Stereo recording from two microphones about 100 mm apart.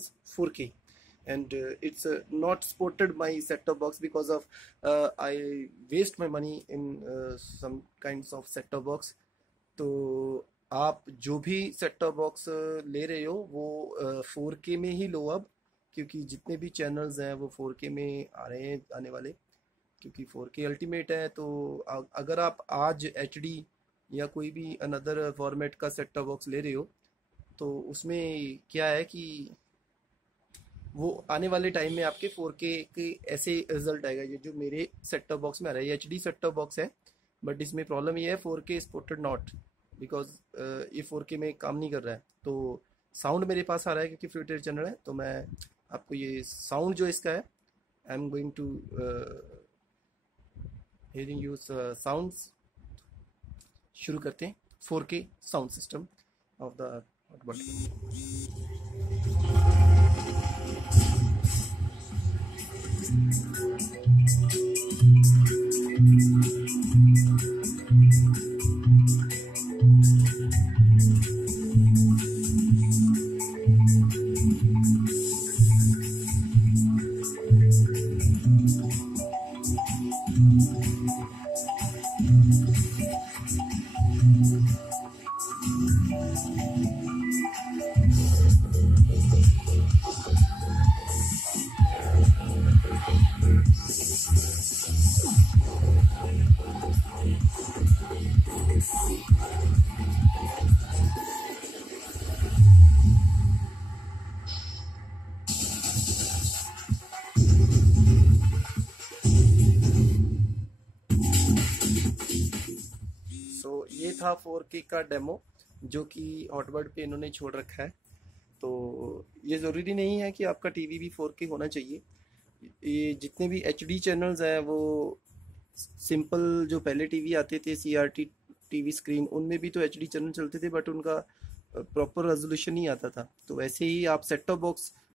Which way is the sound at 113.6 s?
25° right (ahead or behind).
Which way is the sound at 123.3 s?
15° right (ahead or behind).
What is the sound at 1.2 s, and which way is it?
Speech, 20° right (ahead or behind).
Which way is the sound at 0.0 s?
20° right (ahead or behind).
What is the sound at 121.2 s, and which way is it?
Speech, 5° right (ahead or behind).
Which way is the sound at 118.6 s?
Centre (ahead or behind).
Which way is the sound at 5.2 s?
15° right (ahead or behind).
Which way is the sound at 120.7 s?
20° right (ahead or behind).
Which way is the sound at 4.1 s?
Centre (ahead or behind).